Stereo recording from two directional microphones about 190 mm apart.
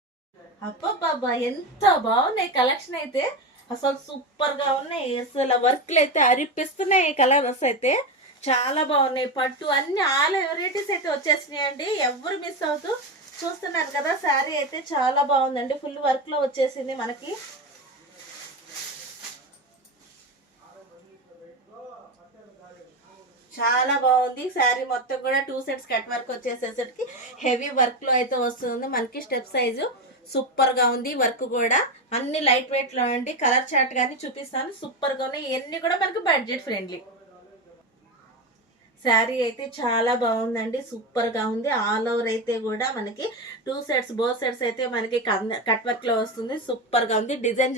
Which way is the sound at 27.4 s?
40° left (ahead or behind).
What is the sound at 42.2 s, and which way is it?
Speech, 20° left (ahead or behind).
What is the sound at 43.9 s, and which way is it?
Speech, 25° left (ahead or behind).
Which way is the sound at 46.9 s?
35° left (ahead or behind).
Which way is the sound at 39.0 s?
25° left (ahead or behind).